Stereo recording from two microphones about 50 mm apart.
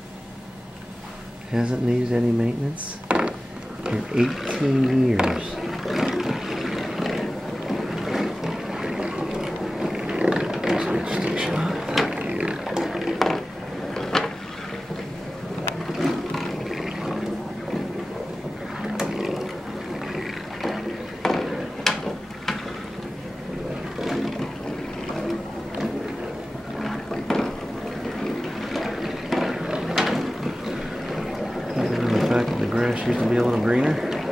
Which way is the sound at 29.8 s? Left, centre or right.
Centre.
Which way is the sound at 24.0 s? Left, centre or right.
Centre.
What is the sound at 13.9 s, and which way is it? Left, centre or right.
Boat, centre.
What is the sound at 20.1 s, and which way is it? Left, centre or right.
Boat, centre.